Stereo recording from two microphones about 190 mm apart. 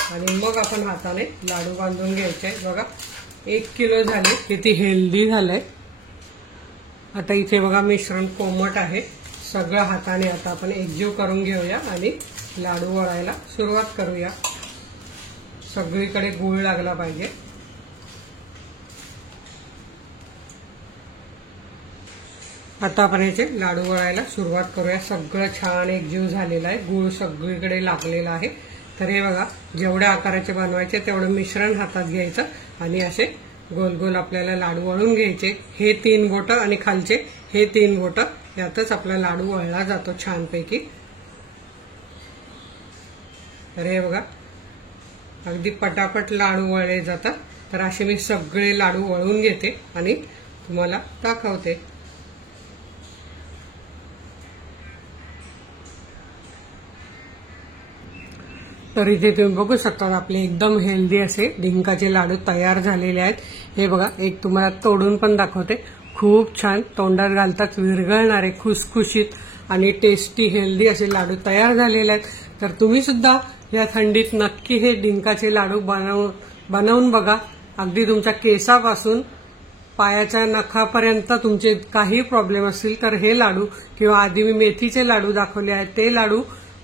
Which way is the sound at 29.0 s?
60° right (ahead or behind).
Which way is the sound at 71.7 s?
20° right (ahead or behind).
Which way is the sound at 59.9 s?
30° right (ahead or behind).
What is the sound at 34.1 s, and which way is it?
Speech, 60° right (ahead or behind).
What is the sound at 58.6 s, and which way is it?
A man's voice, 15° right (ahead or behind).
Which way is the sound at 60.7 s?
20° right (ahead or behind).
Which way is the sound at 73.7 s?
15° right (ahead or behind).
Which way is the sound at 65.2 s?
10° right (ahead or behind).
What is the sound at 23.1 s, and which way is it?
Speech, 60° right (ahead or behind).